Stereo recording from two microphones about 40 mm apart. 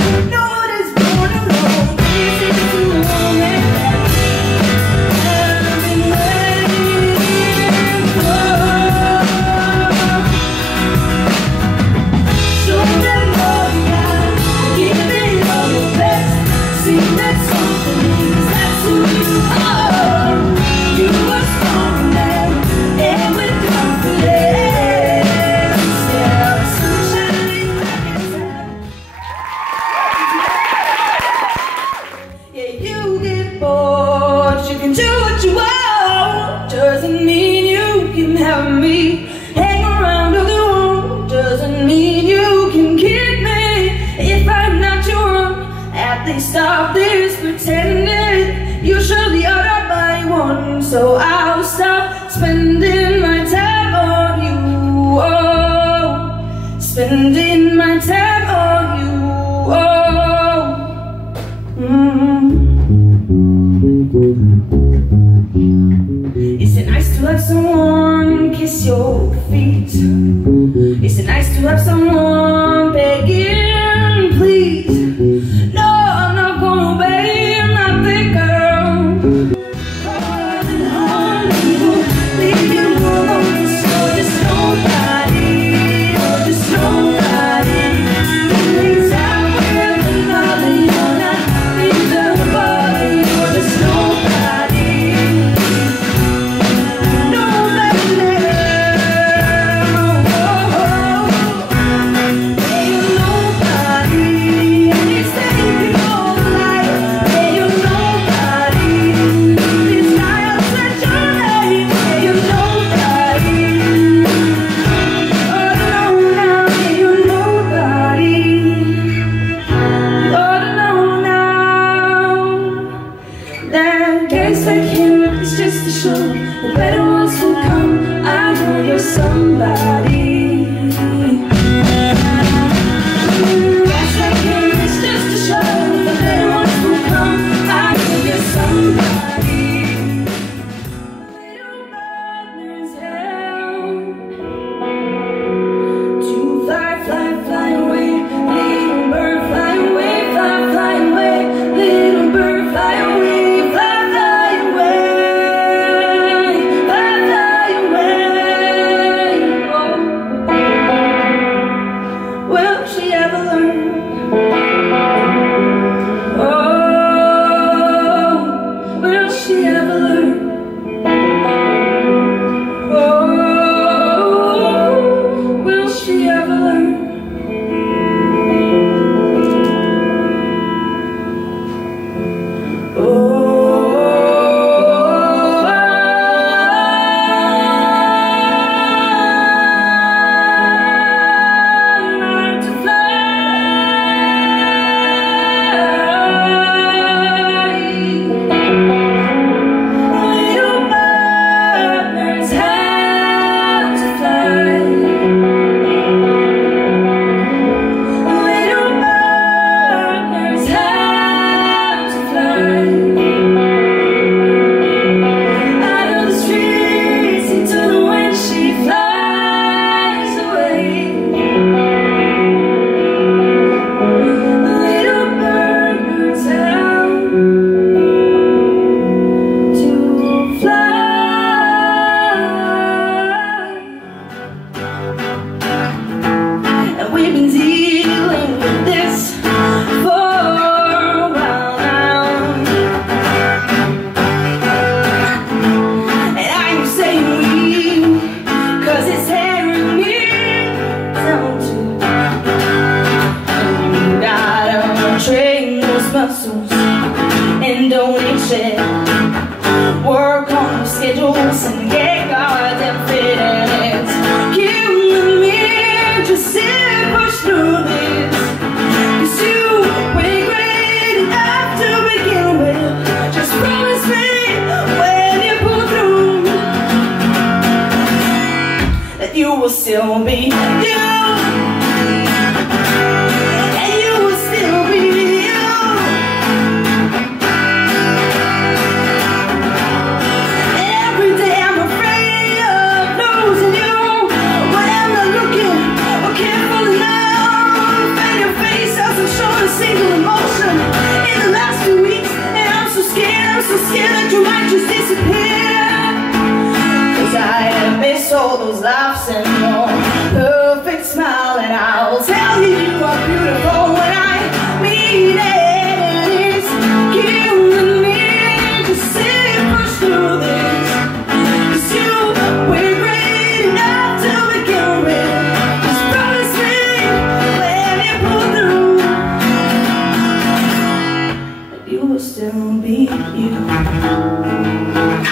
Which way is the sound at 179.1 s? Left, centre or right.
Left.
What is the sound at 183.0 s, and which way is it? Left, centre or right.
Music, centre.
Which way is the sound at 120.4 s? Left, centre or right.
Centre.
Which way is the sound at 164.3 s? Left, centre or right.
Centre.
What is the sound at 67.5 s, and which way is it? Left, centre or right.
Music, centre.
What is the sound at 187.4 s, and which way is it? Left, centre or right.
Music, centre.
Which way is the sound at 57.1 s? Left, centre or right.
Centre.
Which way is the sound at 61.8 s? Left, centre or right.
Centre.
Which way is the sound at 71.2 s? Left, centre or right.
Centre.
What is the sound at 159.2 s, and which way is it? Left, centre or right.
Music, centre.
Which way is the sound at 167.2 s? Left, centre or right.
Centre.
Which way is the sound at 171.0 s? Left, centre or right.
Centre.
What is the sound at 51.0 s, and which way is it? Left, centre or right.
Music, centre.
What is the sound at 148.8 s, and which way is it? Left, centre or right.
Music, left.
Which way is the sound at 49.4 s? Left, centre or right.
Left.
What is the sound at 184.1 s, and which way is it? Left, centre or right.
Music, centre.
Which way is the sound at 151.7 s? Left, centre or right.
Left.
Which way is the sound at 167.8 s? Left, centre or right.
Left.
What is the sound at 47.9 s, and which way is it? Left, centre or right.
Music, centre.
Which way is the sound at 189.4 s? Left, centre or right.
Centre.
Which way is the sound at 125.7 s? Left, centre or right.
Centre.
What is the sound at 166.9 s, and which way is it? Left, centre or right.
Music, left.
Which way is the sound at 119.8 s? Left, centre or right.
Centre.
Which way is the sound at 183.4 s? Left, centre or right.
Left.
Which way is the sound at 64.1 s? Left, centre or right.
Centre.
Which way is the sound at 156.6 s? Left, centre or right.
Centre.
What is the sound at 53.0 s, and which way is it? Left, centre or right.
Music, left.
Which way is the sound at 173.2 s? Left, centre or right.
Centre.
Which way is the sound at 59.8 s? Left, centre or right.
Centre.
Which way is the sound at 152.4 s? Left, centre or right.
Centre.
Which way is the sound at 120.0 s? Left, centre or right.
Centre.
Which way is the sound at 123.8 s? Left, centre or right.
Left.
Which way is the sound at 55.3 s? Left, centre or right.
Centre.